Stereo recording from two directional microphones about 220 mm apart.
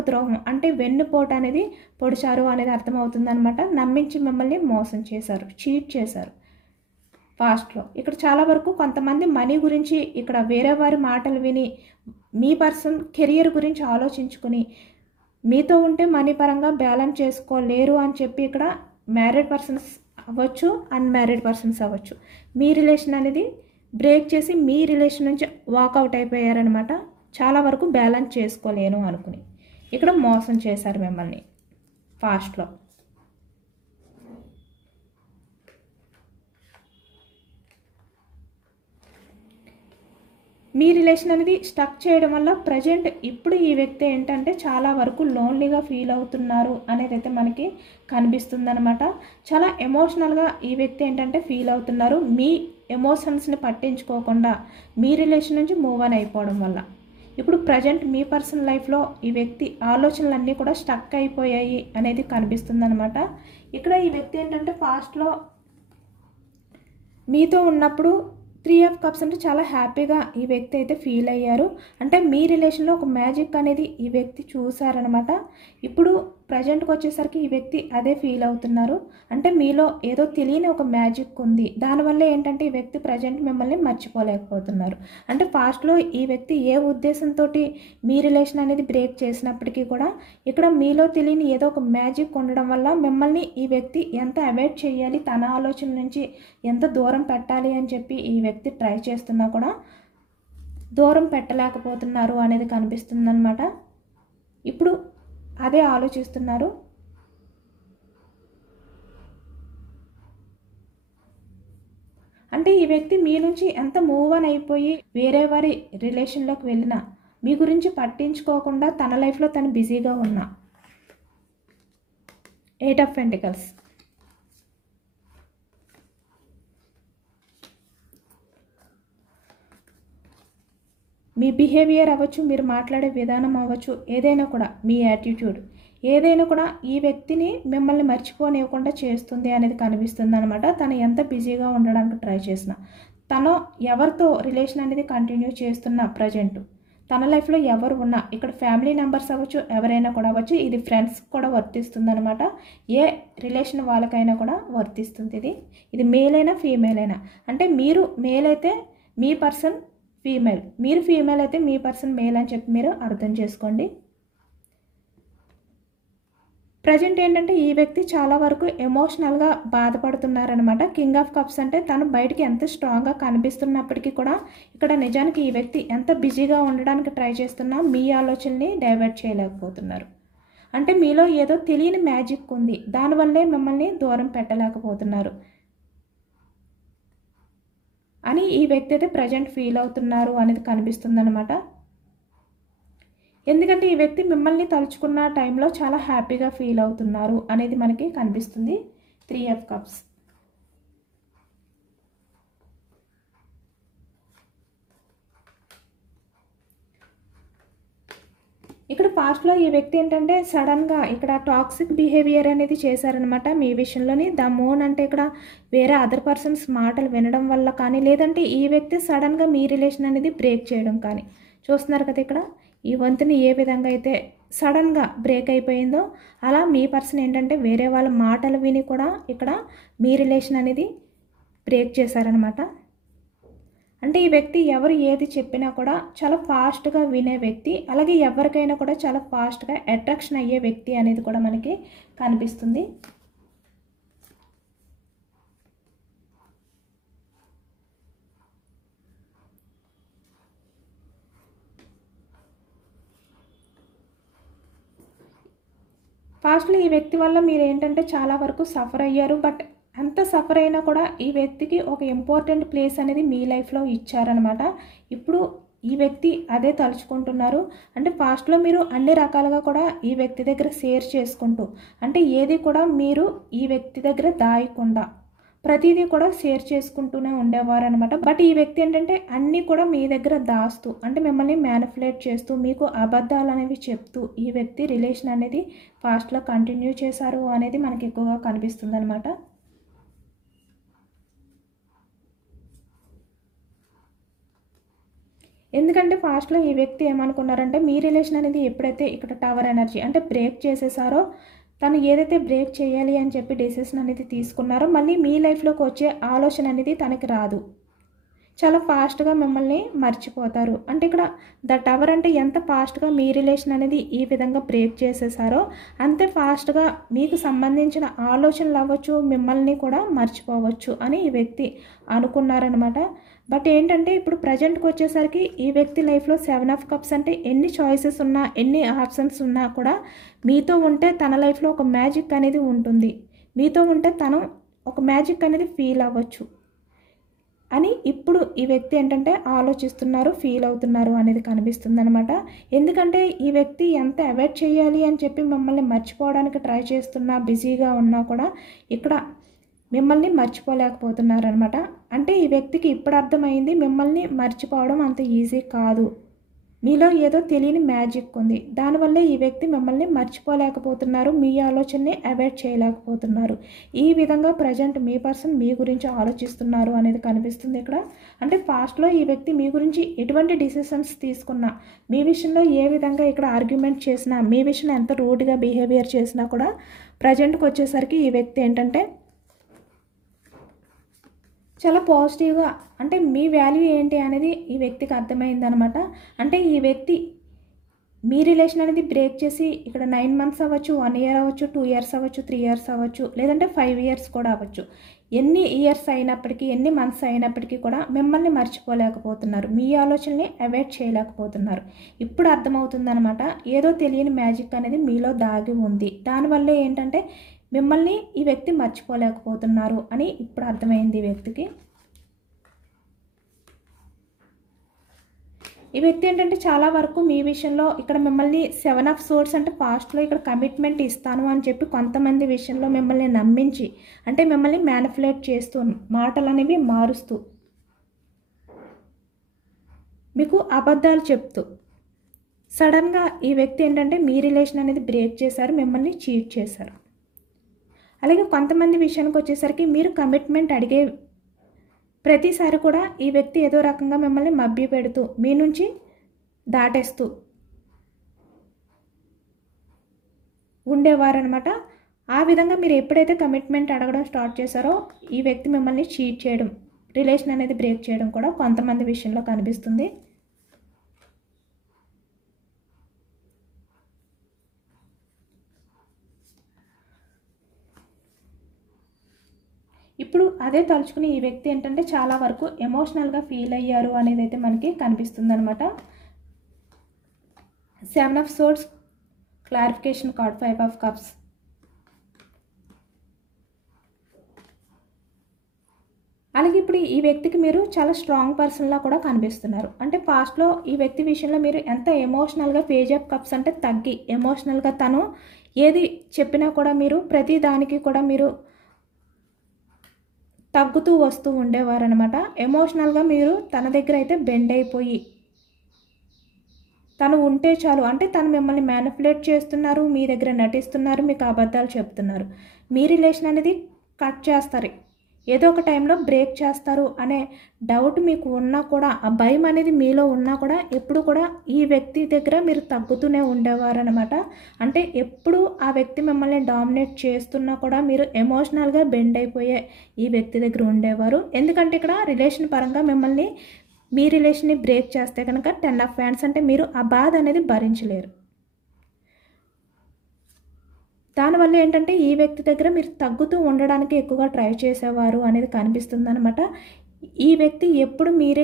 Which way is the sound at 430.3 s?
50° right (ahead or behind).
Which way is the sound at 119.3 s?
50° right (ahead or behind).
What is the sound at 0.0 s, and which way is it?
Speech, 50° right (ahead or behind).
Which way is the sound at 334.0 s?
50° right (ahead or behind).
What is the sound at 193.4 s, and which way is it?
A woman's voice, 50° right (ahead or behind).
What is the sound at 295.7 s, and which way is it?
A woman's voice, 45° right (ahead or behind).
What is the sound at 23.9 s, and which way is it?
A woman's voice, 50° right (ahead or behind).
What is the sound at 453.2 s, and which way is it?
A woman's voice, 50° right (ahead or behind).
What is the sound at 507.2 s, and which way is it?
A woman's voice, 45° right (ahead or behind).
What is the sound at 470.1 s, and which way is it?
A woman's voice, 50° right (ahead or behind).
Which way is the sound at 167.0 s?
50° right (ahead or behind).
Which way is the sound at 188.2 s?
50° right (ahead or behind).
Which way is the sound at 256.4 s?
45° right (ahead or behind).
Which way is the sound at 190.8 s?
50° right (ahead or behind).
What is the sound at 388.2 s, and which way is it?
A woman's voice, 50° right (ahead or behind).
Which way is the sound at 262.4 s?
45° right (ahead or behind).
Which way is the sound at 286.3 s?
50° right (ahead or behind).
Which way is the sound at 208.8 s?
50° right (ahead or behind).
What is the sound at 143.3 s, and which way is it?
A woman's voice, 45° right (ahead or behind).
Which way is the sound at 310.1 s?
50° right (ahead or behind).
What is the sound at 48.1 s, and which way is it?
A woman's voice, 50° right (ahead or behind).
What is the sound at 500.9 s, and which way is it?
A woman's voice, 45° right (ahead or behind).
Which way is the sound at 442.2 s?
50° right (ahead or behind).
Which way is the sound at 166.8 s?
50° right (ahead or behind).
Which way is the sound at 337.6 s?
50° right (ahead or behind).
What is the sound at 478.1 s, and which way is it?
A woman's voice, 50° right (ahead or behind).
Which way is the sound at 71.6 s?
50° right (ahead or behind).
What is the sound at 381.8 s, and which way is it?
A woman's voice, 45° right (ahead or behind).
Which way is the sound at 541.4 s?
50° right (ahead or behind).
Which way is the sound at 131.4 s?
45° right (ahead or behind).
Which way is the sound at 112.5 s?
45° right (ahead or behind).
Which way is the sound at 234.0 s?
50° right (ahead or behind).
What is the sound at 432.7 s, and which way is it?
A woman's voice, 50° right (ahead or behind).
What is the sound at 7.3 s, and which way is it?
A woman's voice, 45° right (ahead or behind).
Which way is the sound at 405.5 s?
50° right (ahead or behind).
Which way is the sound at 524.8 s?
50° right (ahead or behind).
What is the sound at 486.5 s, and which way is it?
A woman's voice, 50° right (ahead or behind).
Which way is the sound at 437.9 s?
50° right (ahead or behind).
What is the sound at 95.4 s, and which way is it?
A woman's voice, 45° right (ahead or behind).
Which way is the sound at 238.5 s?
50° right (ahead or behind).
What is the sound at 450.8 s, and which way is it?
A woman's voice, 50° right (ahead or behind).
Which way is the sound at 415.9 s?
50° right (ahead or behind).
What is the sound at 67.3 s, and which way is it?
A woman's voice, 45° right (ahead or behind).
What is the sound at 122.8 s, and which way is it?
A woman's voice, 50° right (ahead or behind).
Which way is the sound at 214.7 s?
50° right (ahead or behind).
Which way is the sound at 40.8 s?
50° right (ahead or behind).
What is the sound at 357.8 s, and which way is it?
A woman's voice, 50° right (ahead or behind).